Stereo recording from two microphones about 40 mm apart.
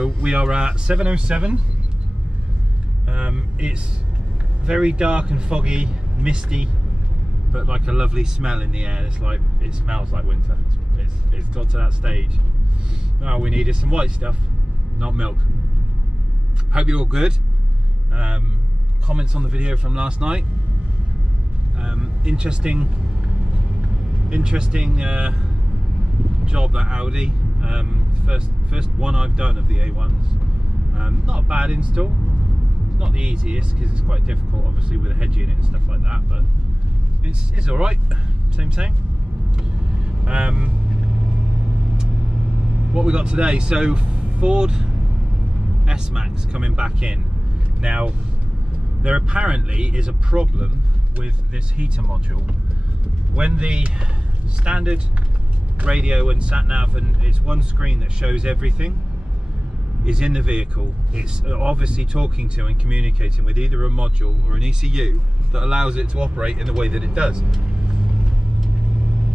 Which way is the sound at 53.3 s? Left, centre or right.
Right.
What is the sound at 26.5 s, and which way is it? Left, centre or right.
Speech, right.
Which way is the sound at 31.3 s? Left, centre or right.
Right.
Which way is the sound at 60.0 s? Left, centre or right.
Centre.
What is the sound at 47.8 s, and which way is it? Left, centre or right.
Speech, right.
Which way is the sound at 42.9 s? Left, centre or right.
Right.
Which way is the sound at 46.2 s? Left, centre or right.
Right.